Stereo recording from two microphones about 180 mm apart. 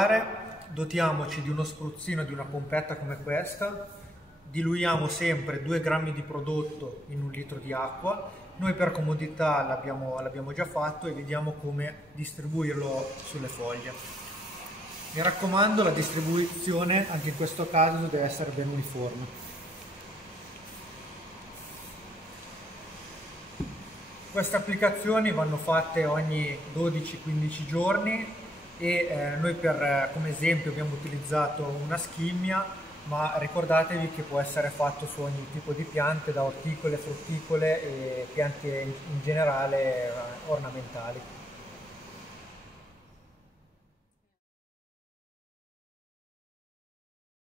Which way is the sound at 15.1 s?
25° right (ahead or behind).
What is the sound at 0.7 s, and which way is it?
A man's voice, 5° right (ahead or behind).